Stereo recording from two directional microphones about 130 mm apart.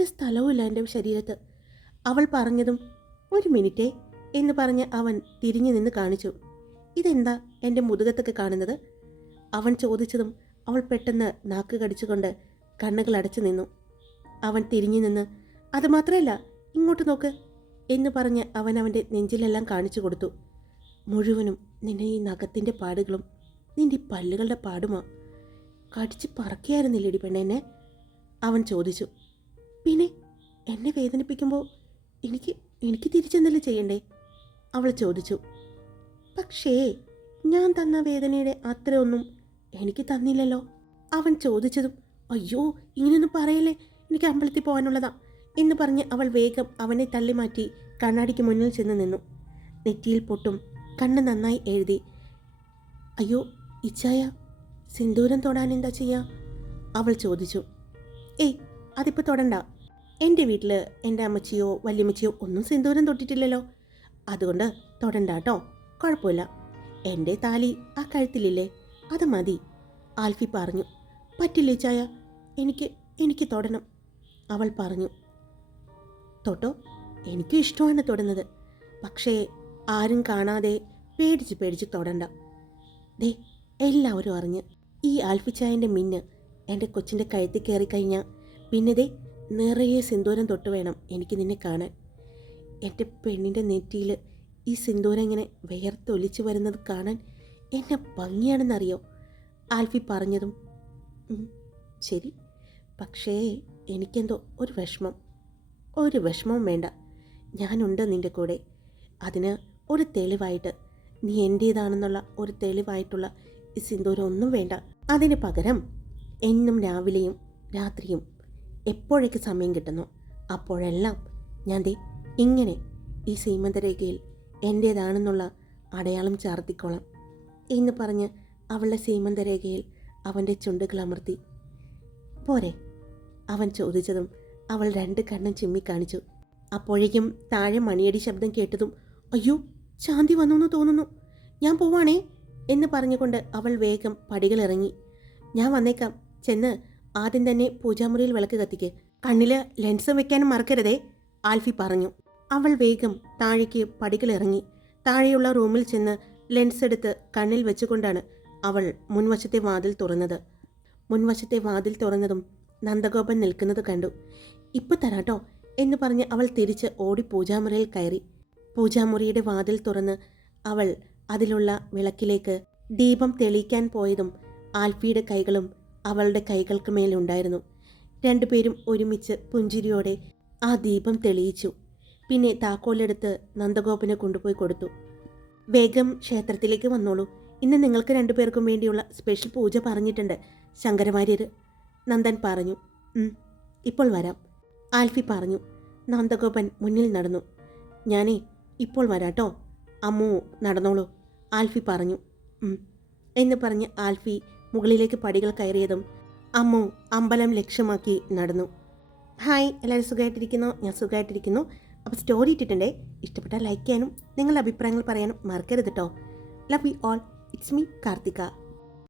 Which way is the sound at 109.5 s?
30° right (ahead or behind).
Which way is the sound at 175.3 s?
30° right (ahead or behind).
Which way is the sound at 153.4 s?
30° right (ahead or behind).